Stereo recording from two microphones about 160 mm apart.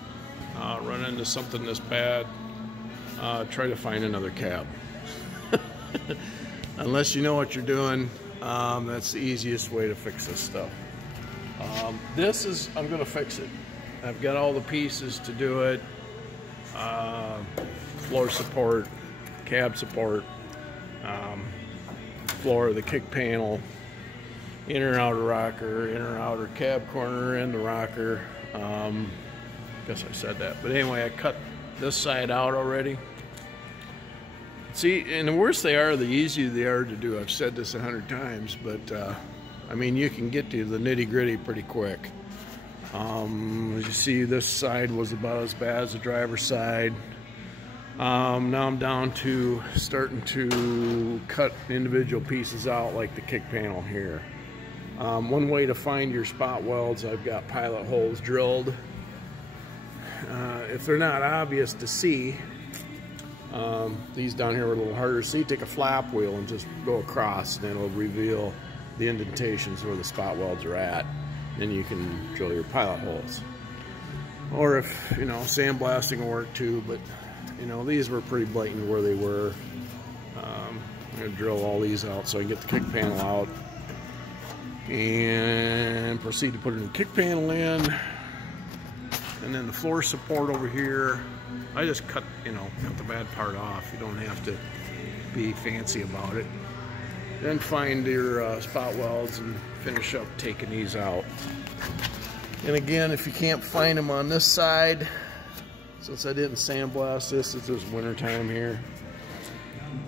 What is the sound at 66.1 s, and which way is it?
Speech, 20° right (ahead or behind).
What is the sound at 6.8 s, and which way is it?
A man's voice, 5° right (ahead or behind).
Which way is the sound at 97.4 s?
Centre (ahead or behind).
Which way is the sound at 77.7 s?
20° right (ahead or behind).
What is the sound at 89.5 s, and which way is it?
Speech, 20° right (ahead or behind).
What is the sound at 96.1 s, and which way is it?
Speech, 5° left (ahead or behind).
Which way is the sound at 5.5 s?
5° right (ahead or behind).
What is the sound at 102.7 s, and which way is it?
Speech, 10° right (ahead or behind).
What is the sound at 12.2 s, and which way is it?
A man's voice, 5° left (ahead or behind).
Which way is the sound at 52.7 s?
15° right (ahead or behind).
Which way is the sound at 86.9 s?
35° right (ahead or behind).